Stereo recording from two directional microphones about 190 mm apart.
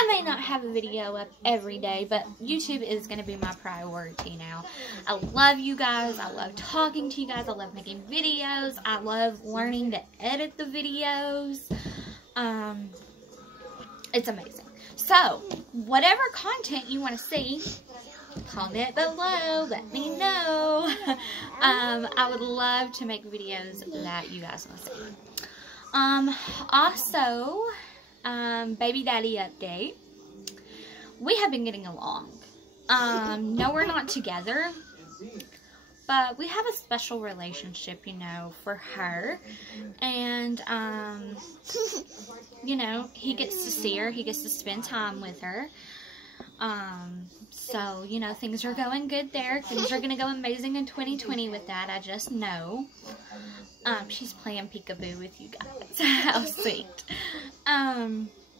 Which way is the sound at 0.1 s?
10° left (ahead or behind).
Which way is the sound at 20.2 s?
5° left (ahead or behind).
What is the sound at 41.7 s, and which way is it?
Speech, 20° right (ahead or behind).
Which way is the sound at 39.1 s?
10° left (ahead or behind).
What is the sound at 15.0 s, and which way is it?
A woman's voice, 5° left (ahead or behind).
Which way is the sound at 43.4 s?
15° right (ahead or behind).